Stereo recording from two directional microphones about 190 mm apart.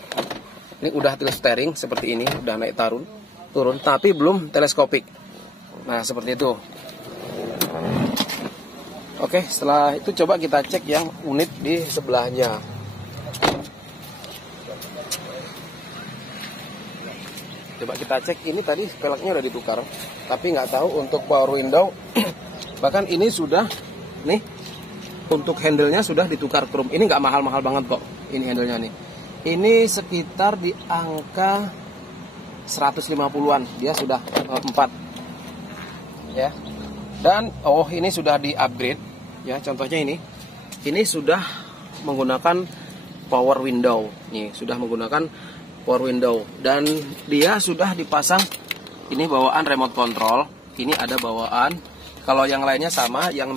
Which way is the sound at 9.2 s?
10° right (ahead or behind).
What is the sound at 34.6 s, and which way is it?
Speech, centre (ahead or behind).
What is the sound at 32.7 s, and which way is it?
Speech, 15° right (ahead or behind).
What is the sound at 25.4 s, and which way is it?
Speech, 15° right (ahead or behind).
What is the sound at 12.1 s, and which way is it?
Speech, 20° left (ahead or behind).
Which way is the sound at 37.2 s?
10° left (ahead or behind).